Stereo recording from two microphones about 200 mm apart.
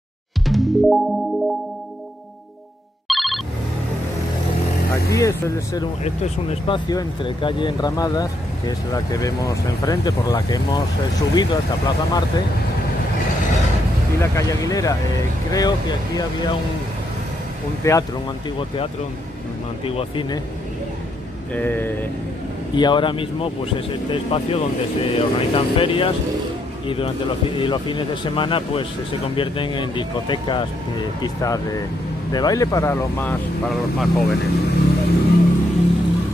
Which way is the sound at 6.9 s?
20° left (ahead or behind).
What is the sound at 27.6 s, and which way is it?
Speech, 25° left (ahead or behind).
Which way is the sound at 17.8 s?
15° left (ahead or behind).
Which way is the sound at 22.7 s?
25° left (ahead or behind).